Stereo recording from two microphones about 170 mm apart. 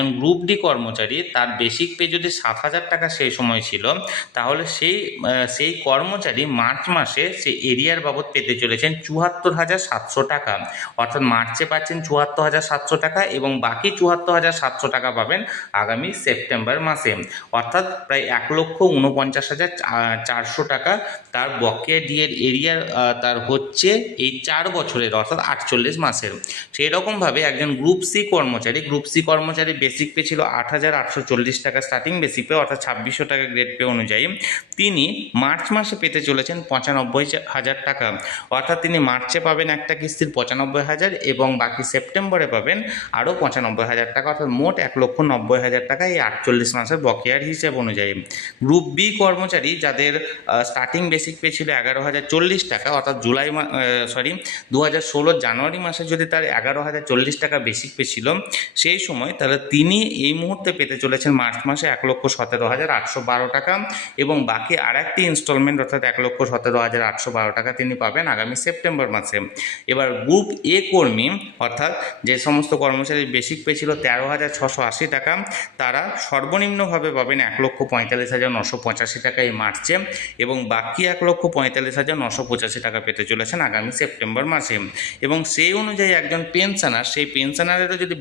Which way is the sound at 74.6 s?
40° left (ahead or behind).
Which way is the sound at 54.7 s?
20° left (ahead or behind).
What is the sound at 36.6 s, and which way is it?
Speech, 25° left (ahead or behind).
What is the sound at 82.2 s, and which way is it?
Speech, 10° left (ahead or behind).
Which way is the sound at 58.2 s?
35° left (ahead or behind).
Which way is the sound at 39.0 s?
40° left (ahead or behind).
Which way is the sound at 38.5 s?
20° left (ahead or behind).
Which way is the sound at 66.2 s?
35° left (ahead or behind).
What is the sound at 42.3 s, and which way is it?
Speech, 45° left (ahead or behind).